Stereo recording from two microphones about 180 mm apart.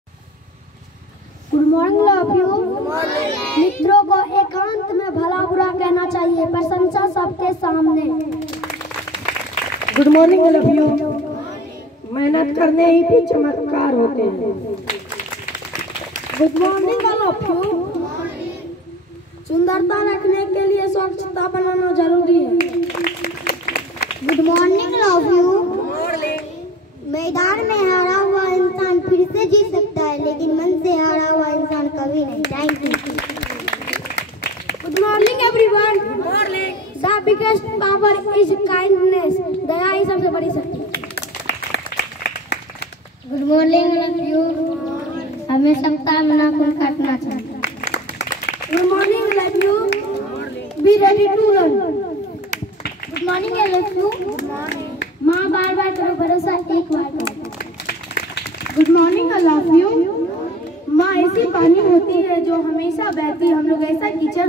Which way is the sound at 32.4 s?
80° left.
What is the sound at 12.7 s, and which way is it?
Child singing, 65° left (ahead or behind).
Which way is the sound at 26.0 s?
60° left (ahead or behind).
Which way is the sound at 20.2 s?
70° left (ahead or behind).